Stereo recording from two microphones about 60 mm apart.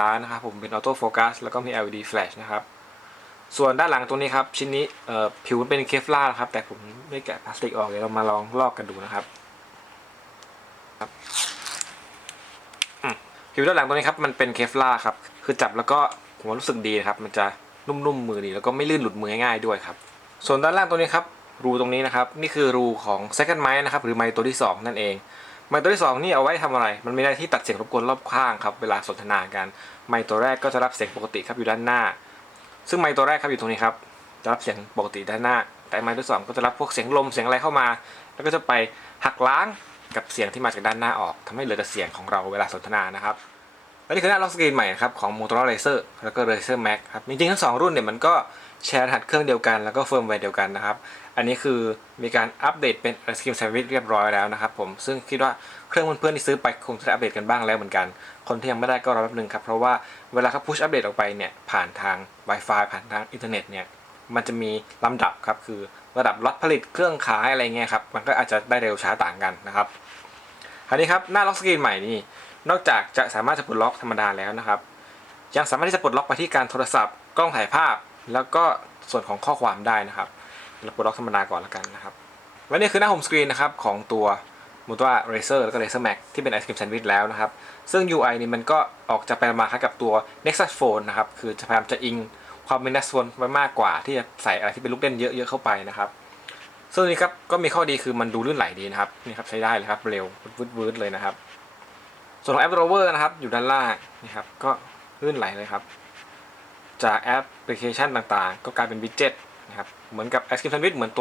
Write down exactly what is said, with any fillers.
นะครับผมเป็นออโต้โฟกัสแล้วก็มี แอล อี ดี flash นะครับส่วนด้านหลังตัวนี้ครับชิ้นนี้ผิวมันเป็นเคฟลาร์ครับแต่ผมไม่แกะพลาสติกออกเดี๋ยวเรามาลองลอกกันดูนะครับผิวด้านหลังตัวนี้ครับมันเป็นเคฟลาร์ครับคือจับแล้วก็ผมรู้สึกดีครับมันจะนุ่มๆมือดีแล้วก็ไม่ลื่นหลุดมือง่ายๆด้วยครับส่วนด้านล่างตัวนี้ครับรูตรงนี้นะครับนี่คือรูของ second mic นะครับหรือไมค์ตัวที่สองนั่นเองไมค์ตัวที่สองนี่เอาไว้ทำอะไรมันมีหน้าที่ตัดเสียงรบกวนรอบข้างครับเวลาสนทนากันไมค์ตัวแรกก็จะรับเสียงปกติครับอยู่ด้านหน้าซึ่งไมค์ตัวแรกครับอยู่ตรงนี้ครับจะรับเสียงปกติด้านหน้าแต่ไมค์ตัวที่สองก็จะรับพวกเสียงลมเสียงอะไรเข้ามาแล้วก็จะไปหักล้างกับเสียงที่มาจากด้านหน้าออกทำให้เหลือแต่เสียงของเราเวลาสนทนานะครับและนี่คือหน้าล็อกสกรีนใหม่ครับของ Motorola Razr แล้วก็ Razr Max ครับจริงๆทั้งสองรุ่นเนี่ยมันก็แชร์รหัสเครื่องเดียวกันแล้วก็เฟิร์มแวร์เดียวกันนะครับอันนี้คือมีการอัปเดตเป็น Ice Cream Sandwich เรียบร้อยแล้วนะครับผมซึ่งคิดว่าเครื่องเพื่อนๆที่ซื้อไปคงจะอัปเดตกันบ้างแล้วเหมือนกันคนที่ยังไม่ได้ก็รอแป๊บนึงครับเพราะว่าเวลาเขาพุชอัปเดตออกไปเนี่ยผ่านทาง Wi-Fi ผ่านทางอินเทอร์เน็ตเนี่ยมันจะมีลำดับครับคือระดับล็อตผลิตเครื่องขายอะไรเงี้ยครับมันก็อาจจะได้เร็วช้าต่างกันนะครับคราวนี้ครับหน้าล็อกสกรีนใหม่นี่นอกจากจะสามารถจะปลดล็อกธรรมดาแล้วนะครับยังสามารถที่จะปลดล็อกไปที่การโทรศัพท์กล้องถ่ายภาพแล้วก็ส่วนของข้อความได้นะครับเราปลดล็อกธรรมดาก่อนแล้วกันนะครับและนี่คือหน้าโฮมสกรีนนะครับของตัว Motorola Razr แล้วก็ Razr Max ที่เป็น Ice Cream Sandwich แล้วนะครับซึ่ง ยู ไอ นี่มันก็ออกจะไปมาคล้ายกับตัว Nexus Phone นะครับคือจะพยายามจะอิงความเป็น Nexus Phone ไว้มากกว่าที่จะใส่อะไรที่เป็นลูกเล่นเยอะๆเข้าไปนะครับซึ่งนี่ครับก็มีข้อดีคือมันดูลื่นไหลดีนะครับนี่ครับใช้ได้เลยครับเร็ววืดๆเลยนะครับส่วนของแอป Rover นะครับอยู่ด้านล่างนี่ครับก็ลื่นไหลเลยครับจากแอปพลิเคชันต่างๆก็กลายเป็นวิดเจ็ตนะครับเหมือนกับ Ice Cream Sandwich เหมือนตัว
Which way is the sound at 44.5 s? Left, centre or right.
Centre.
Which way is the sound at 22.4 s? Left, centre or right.
Centre.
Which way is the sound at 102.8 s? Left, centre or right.
Left.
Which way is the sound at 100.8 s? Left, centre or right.
Centre.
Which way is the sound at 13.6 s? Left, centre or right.
Centre.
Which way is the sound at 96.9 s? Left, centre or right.
Centre.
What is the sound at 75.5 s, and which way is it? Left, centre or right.
Speech, centre.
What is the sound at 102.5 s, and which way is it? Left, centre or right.
Speech, centre.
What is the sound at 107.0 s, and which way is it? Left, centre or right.
Speech, centre.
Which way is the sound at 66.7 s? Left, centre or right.
Centre.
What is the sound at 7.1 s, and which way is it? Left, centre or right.
Speech, centre.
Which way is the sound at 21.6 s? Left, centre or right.
Centre.